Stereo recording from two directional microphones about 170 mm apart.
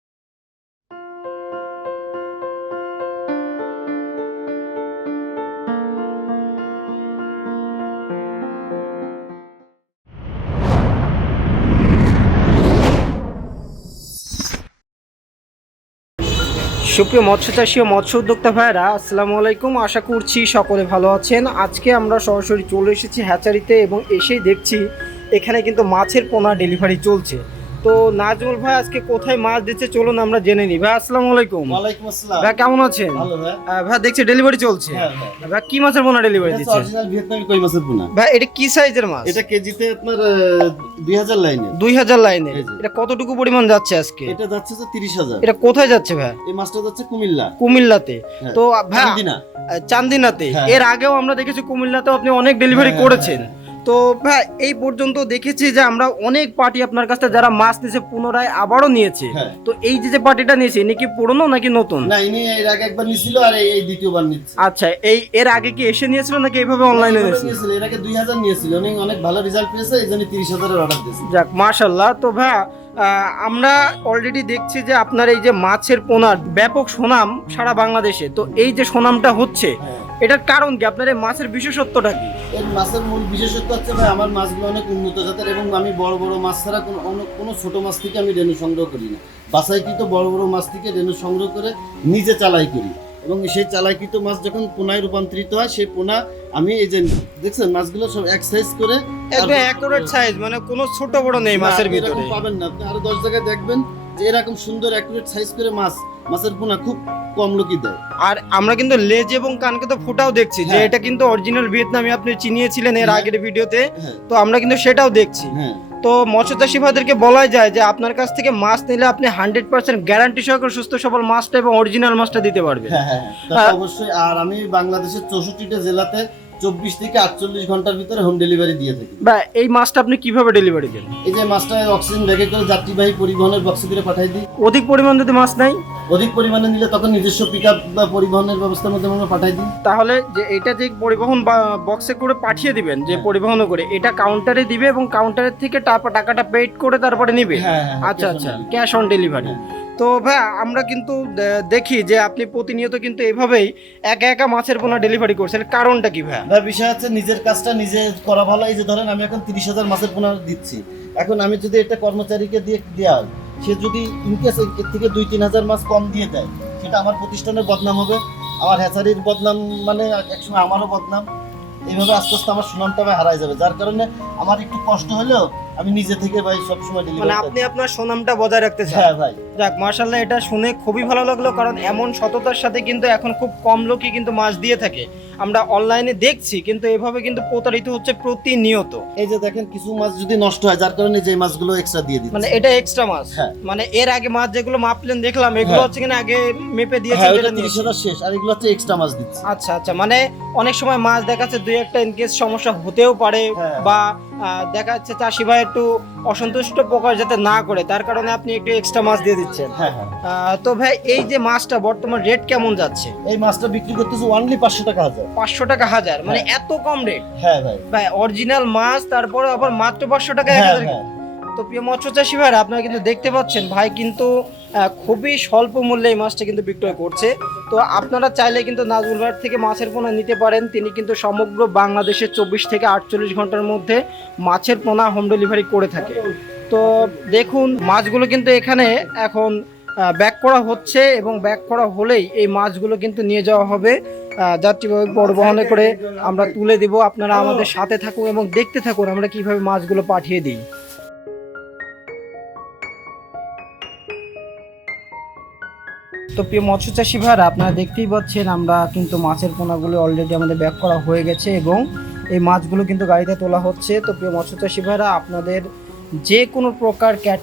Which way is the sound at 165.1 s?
35° right (ahead or behind).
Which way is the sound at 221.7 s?
10° right (ahead or behind).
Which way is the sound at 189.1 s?
40° right (ahead or behind).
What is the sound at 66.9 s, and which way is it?
Speech, 15° right (ahead or behind).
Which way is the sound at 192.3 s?
Centre (ahead or behind).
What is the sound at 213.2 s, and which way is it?
Speech, 40° right (ahead or behind).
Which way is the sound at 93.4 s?
40° right (ahead or behind).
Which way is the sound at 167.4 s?
45° right (ahead or behind).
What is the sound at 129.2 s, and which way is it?
Speech, centre (ahead or behind).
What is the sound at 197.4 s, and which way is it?
Speech, 35° right (ahead or behind).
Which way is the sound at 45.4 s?
5° right (ahead or behind).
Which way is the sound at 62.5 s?
30° right (ahead or behind).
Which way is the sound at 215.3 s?
Centre (ahead or behind).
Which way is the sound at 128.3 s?
30° right (ahead or behind).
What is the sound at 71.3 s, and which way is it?
Speech, 10° right (ahead or behind).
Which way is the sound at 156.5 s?
45° right (ahead or behind).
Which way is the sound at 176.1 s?
40° right (ahead or behind).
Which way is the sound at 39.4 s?
50° right (ahead or behind).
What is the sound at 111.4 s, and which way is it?
Speech, 5° right (ahead or behind).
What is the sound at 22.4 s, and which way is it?
Speech, 10° right (ahead or behind).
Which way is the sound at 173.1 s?
40° right (ahead or behind).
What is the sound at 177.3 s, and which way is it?
Speech, 10° right (ahead or behind).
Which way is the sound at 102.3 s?
30° right (ahead or behind).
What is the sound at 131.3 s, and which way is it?
Speech, 30° right (ahead or behind).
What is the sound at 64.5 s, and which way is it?
Speech, 5° right (ahead or behind).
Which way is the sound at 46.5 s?
35° right (ahead or behind).